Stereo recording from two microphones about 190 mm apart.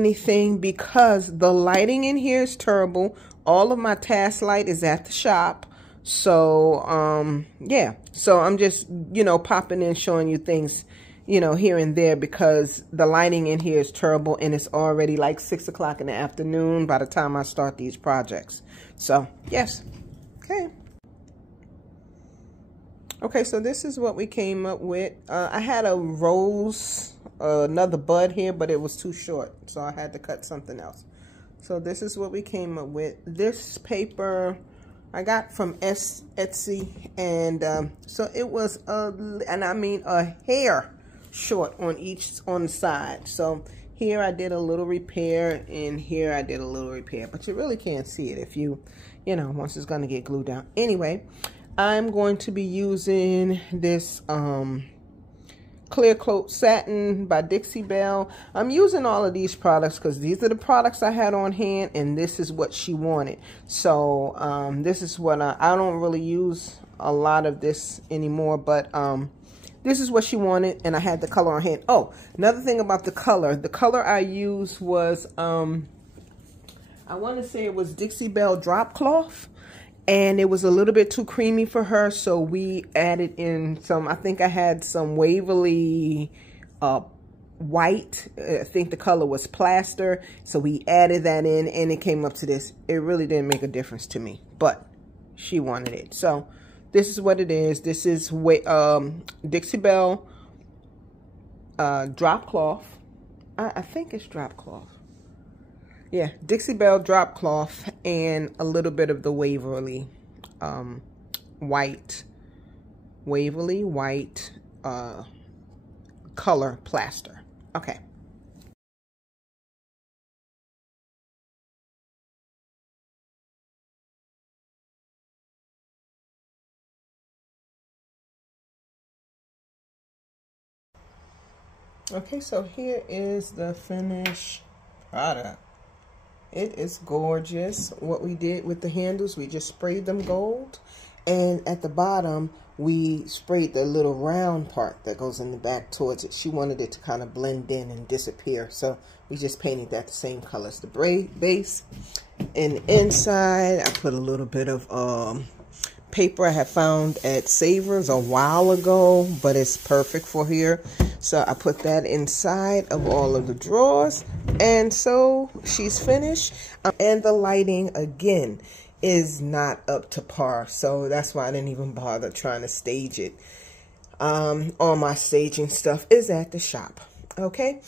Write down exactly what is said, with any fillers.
anything because the lighting in here is terrible. All of my task light is at the shop. So, um, yeah. So I'm just, you know, popping in, showing you things, you know, here and there because the lighting in here is terrible and it's already like six o'clock in the afternoon by the time I start these projects. So, yes. Okay. Okay, so this is what we came up with. Uh, I had a rose, uh, another bud here, but it was too short, so I had to cut something else. So this is what we came up with. This paper I got from Etsy, and um, so it was a, and I mean a hair short on each on the side. So here I did a little repair, and here I did a little repair, but you really can't see it if you, you know, once it's gonna get glued down. Anyway. I'm going to be using this um, Clear Coat Satin by Dixie Belle. I'm using all of these products because these are the products I had on hand, and this is what she wanted. So um, this is what I, I don't really use a lot of this anymore, but um, this is what she wanted, and I had the color on hand. Oh, another thing about the color. The color I used was, um, I want to say it was Dixie Belle Drop Cloth. And it was a little bit too creamy for her, so we added in some, I think I had some Waverly uh, white. I think the color was Plaster. So we added that in, and it came up to this. It really didn't make a difference to me, but she wanted it. So this is what it is. This is um, Dixie Belle uh, Drop Cloth. I, I think it's Drop Cloth. Yeah, Dixie Belle Drop Cloth and a little bit of the Waverly um, white, Waverly white uh, color plaster. Okay. Okay, so here is the finished product. It is gorgeous. What we did with the handles, we just sprayed them gold. And at the bottom, we sprayed the little round part that goes in the back towards it. She wanted it to kind of blend in and disappear. So we just painted that the same color as the base. And the inside, I put a little bit of um, paper I had found at Savers a while ago, but it's perfect for here. So I put that inside of all of the drawers, and so she's finished. Um, and the lighting, again, is not up to par, so that's why I didn't even bother trying to stage it. Um, all my staging stuff is at the shop, okay?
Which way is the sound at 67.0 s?
5° right (ahead or behind).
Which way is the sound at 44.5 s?
10° right (ahead or behind).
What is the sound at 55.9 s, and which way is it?
Speech, 5° right (ahead or behind).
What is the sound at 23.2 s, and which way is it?
Speech, 10° right (ahead or behind).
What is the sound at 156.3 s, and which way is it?
Speech, centre (ahead or behind).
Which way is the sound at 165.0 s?
Centre (ahead or behind).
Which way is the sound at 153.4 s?
Centre (ahead or behind).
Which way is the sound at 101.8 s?
5° right (ahead or behind).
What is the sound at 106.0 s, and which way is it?
Speech, 10° right (ahead or behind).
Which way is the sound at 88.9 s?
10° right (ahead or behind).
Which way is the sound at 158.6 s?
15° left (ahead or behind).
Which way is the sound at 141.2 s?
20° left (ahead or behind).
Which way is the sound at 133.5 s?
20° left (ahead or behind).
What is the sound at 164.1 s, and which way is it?
Speech, 20° left (ahead or behind).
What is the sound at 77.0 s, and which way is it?
Speech, 25° right (ahead or behind).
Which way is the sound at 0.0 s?
10° right (ahead or behind).